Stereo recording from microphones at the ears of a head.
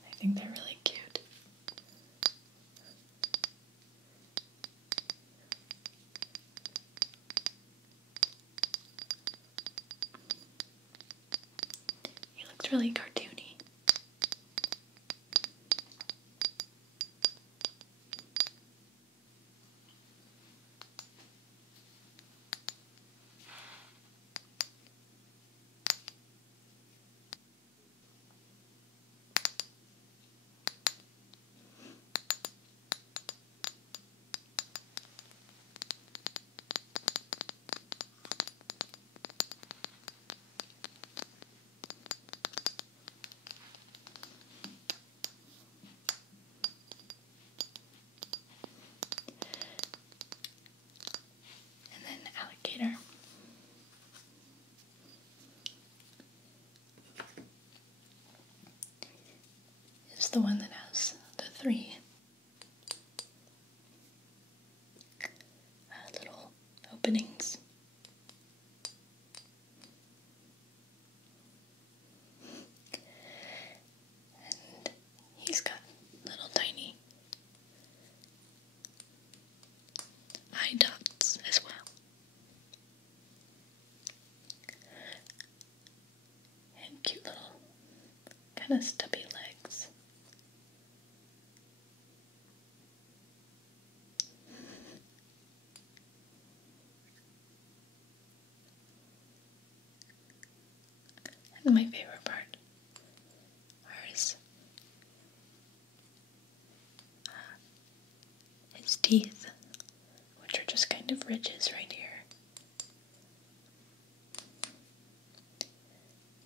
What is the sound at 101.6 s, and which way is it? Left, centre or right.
Whispering, left.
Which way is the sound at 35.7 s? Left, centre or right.
Left.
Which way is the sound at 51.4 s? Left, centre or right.
Left.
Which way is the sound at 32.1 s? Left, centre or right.
Left.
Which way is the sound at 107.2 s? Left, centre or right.
Left.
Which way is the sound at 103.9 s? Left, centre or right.
Left.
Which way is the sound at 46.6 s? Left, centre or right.
Right.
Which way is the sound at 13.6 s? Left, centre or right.
Right.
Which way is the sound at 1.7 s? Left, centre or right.
Right.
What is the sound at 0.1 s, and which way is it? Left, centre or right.
Whispering, right.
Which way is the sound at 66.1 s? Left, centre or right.
Centre.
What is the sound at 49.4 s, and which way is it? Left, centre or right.
Scratch, right.